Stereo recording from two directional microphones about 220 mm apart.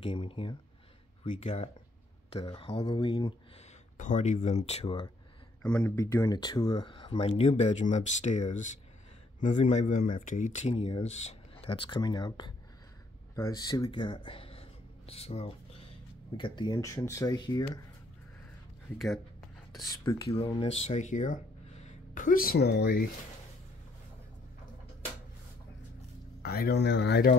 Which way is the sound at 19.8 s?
15° left (ahead or behind).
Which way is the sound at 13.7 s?
20° left (ahead or behind).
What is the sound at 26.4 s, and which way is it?
Speech, 45° left (ahead or behind).